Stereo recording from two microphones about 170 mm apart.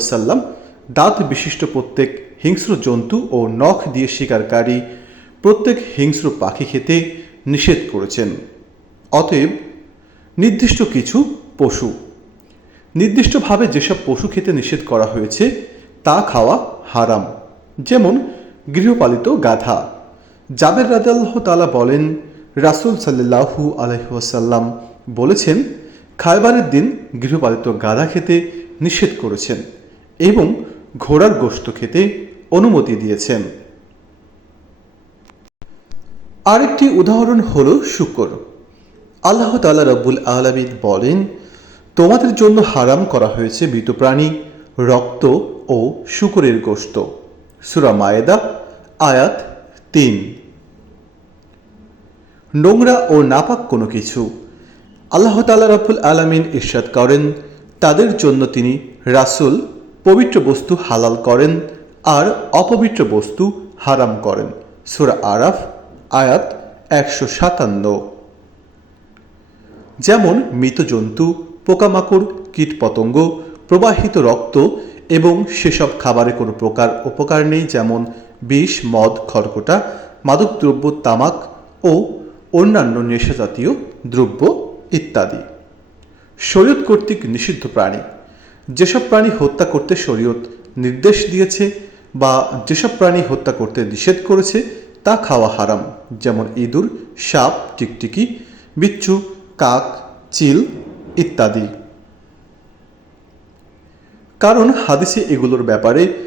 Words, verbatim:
সাল্লাম দাঁত বিশিষ্ট প্রত্যেক হিংস্র জন্তু ও নখ দিয়ে শিকারকারী প্রত্যেক হিংস্র পাখি খেতে নিষেধ করেছেন। অতএব নির্দিষ্ট কিছু পশু, নির্দিষ্টভাবে যেসব পশু খেতে নিষেধ করা হয়েছে তা খাওয়া হারাম, যেমন গৃহপালিত গাধা। জাবের রাদিয়াল্লাহু তাআলা বলেন, রাসূল সাল্লাল্লাহু আলাইহি ওয়াসাল্লাম বলেছেন, খায়বারের দিন গৃহপালিত গাধা খেতে নিষেধ করেছেন এবং ঘোড়ার গোশত খেতে অনুমতি দিয়েছেন। আরেকটি উদাহরণ হল শূকর। আল্লাহ তাআলা রব্বুল আলামিন বলেন, তোমাদের জন্য হারাম করা হয়েছে মৃত প্রাণী, রক্ত ও শূকরের গোশত। সূরা মায়েদা আয়াত তিন। নোংরা ও নাপাক কোনো কিছু। আল্লাহ তাআলা রব্বুল আলামিন ইরশাদ করেন, তাদের জন্য তিনি রাসূল পবিত্র বস্তু হালাল করেন আর অপবিত্র বস্তু হারাম করেন। সূরা আরাফ আয়াত একশো সাতান্ন। যেমন মৃত জন্তু, পোকামাকড়, কীটপতঙ্গ, প্রবাহিত রক্ত এবং সেসব খাবারে কোনো প্রকার উপকার নেই, যেমন বিষ, মদ, খড়কুটা, মাদকদ্রব্য, তামাক ও অন্যান্য নেশাজাতীয় দ্রব্য ইত্যাদি। শরীয়ত কর্তৃক নিষিদ্ধ প্রাণী। যেসব প্রাণী হত্যা করতে শরীয়ত নির্দেশ দিয়েছে বা যেসব প্রাণী হত্যা করতে নিষেধ করেছে তা খাওয়া হারাম, যেমন ইঁদুর, সাপ, টিকটিকি, বিচ্ছু, কাক, চিল ইত্যাদি। কারণ হাদিসে এগুলোর ব্যাপারে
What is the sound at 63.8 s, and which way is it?
A man's voice, 15° right (ahead or behind).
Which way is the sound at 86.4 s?
15° right (ahead or behind).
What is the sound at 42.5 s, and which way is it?
A man's voice, 20° right (ahead or behind).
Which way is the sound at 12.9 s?
10° right (ahead or behind).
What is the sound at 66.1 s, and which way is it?
A man's voice, 25° right (ahead or behind).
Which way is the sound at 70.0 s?
15° right (ahead or behind).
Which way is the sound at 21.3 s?
15° right (ahead or behind).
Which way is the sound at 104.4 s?
15° right (ahead or behind).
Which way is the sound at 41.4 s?
20° right (ahead or behind).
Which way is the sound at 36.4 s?
20° right (ahead or behind).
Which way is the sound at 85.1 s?
20° right (ahead or behind).